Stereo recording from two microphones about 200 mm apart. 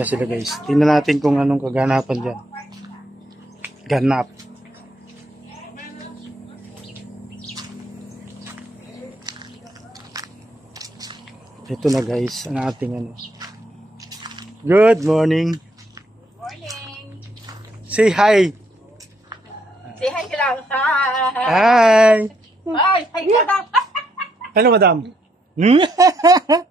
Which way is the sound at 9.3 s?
20° right (ahead or behind).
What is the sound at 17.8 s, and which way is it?
Speech, 5° right (ahead or behind).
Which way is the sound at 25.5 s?
35° right (ahead or behind).